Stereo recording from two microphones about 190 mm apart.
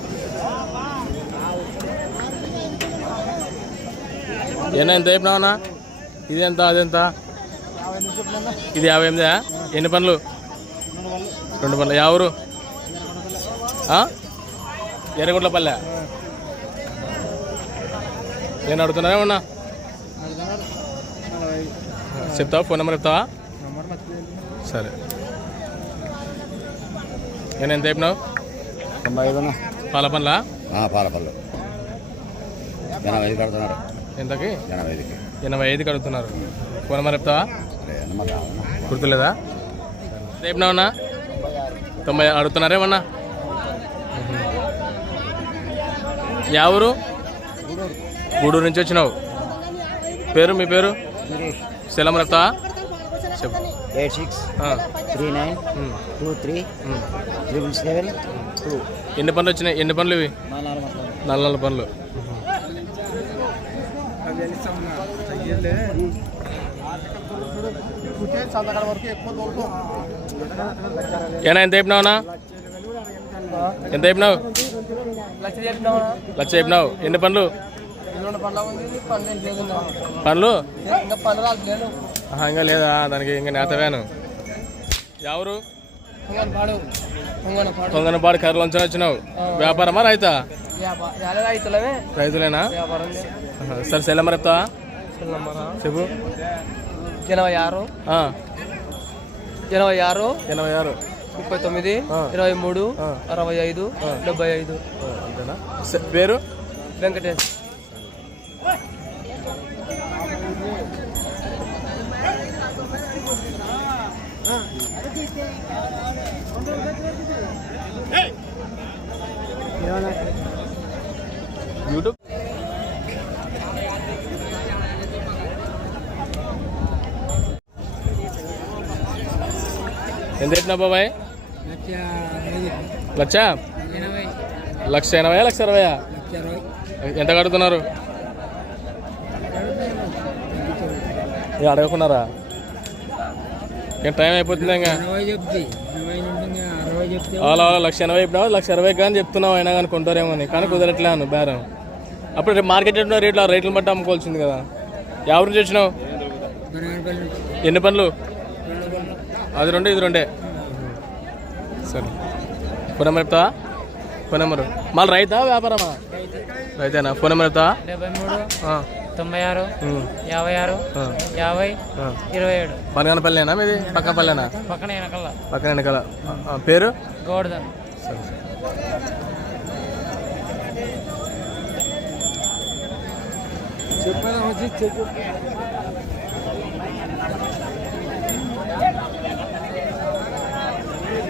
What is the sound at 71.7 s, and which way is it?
A man's voice, 5° right (ahead or behind).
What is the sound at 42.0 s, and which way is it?
A man's voice, 5° right (ahead or behind).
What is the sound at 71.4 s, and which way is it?
A man's voice, 5° right (ahead or behind).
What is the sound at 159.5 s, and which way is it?
Speech, 10° right (ahead or behind).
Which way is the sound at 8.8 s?
5° right (ahead or behind).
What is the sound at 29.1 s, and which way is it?
Speech, 30° left (ahead or behind).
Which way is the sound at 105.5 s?
15° right (ahead or behind).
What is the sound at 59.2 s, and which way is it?
A man's voice, centre (ahead or behind).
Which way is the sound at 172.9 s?
15° left (ahead or behind).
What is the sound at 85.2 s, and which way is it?
A man's voice, centre (ahead or behind).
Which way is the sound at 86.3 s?
45° right (ahead or behind).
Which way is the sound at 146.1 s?
60° right (ahead or behind).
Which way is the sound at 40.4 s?
5° right (ahead or behind).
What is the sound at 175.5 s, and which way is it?
Speech, 15° left (ahead or behind).